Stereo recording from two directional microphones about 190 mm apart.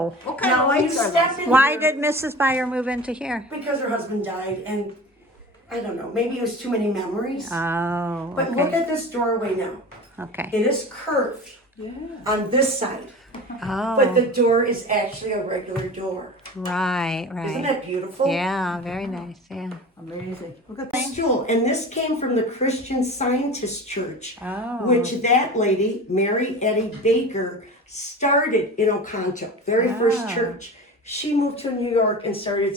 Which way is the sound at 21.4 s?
35° left (ahead or behind).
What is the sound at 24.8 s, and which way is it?
Speech, 35° left (ahead or behind).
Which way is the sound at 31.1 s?
35° left (ahead or behind).